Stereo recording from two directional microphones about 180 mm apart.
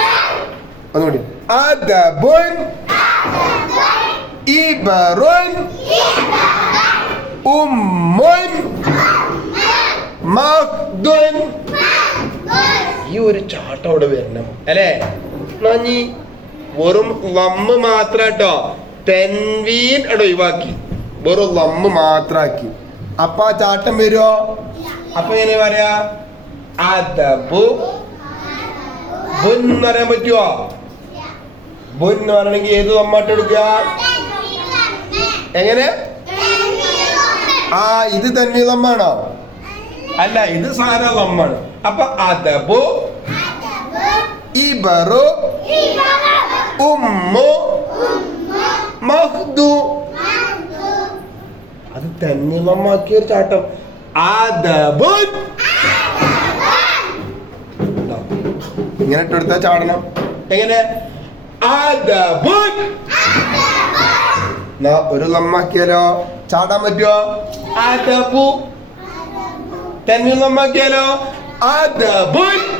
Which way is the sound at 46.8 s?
25° right (ahead or behind).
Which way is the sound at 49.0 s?
15° right (ahead or behind).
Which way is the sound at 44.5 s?
15° right (ahead or behind).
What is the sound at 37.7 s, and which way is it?
A man's voice, 15° right (ahead or behind).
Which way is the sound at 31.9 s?
10° right (ahead or behind).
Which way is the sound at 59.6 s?
30° right (ahead or behind).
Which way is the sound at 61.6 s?
10° right (ahead or behind).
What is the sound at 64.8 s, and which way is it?
A man's voice, 15° right (ahead or behind).